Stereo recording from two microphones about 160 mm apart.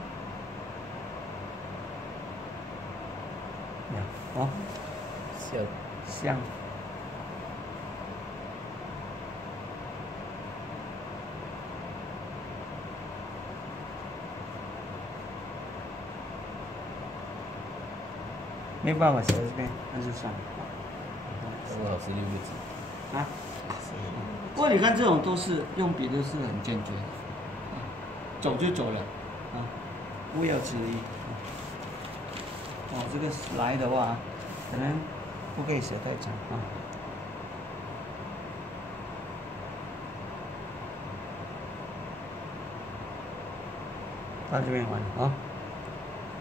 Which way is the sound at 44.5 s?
15° right (ahead or behind).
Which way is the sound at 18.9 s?
10° right (ahead or behind).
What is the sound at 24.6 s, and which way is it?
Speech, 30° right (ahead or behind).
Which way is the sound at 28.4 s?
45° right (ahead or behind).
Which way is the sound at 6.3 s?
15° right (ahead or behind).